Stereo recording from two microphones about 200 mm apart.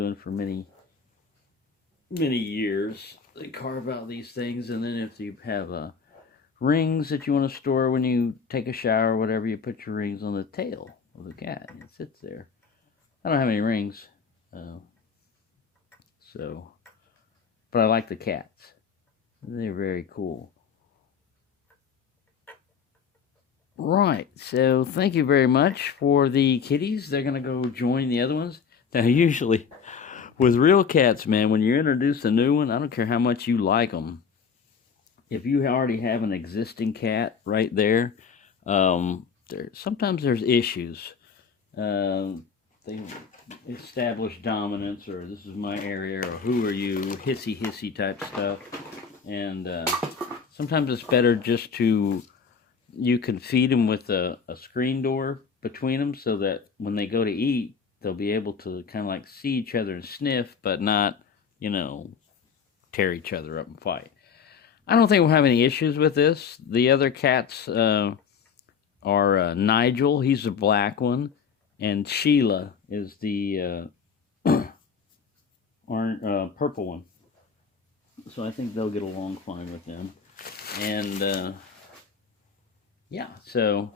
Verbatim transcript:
doing for many, many years. They carve out these things, and then if you have uh, rings that you want to store when you take a shower or whatever, you put your rings on the tail of the cat, and it sits there. I don't have any rings, uh, so, but I like the cats. They're very cool. Right, so thank you very much for the kitties. They're going to go join the other ones. Now, usually, with real cats, man, when you introduce a new one, I don't care how much you like them. If you already have an existing cat right there, um, there sometimes there's issues. Um, they establish dominance, or this is my area, or who are you, hissy hissy type stuff. And uh, sometimes it's better just to... You can feed them with a, a screen door between them so that when they go to eat, they'll be able to kind of like see each other and sniff, but not, you know, tear each other up and fight. I don't think we'll have any issues with this. The other cats uh, are uh, Nigel, he's the black one, and Sheila is the uh, orange, uh, purple one. So I think they'll get along fine with them. And... Uh, Yeah, so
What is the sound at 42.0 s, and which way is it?
Speech, 50° left (ahead or behind).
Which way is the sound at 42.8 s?
40° left (ahead or behind).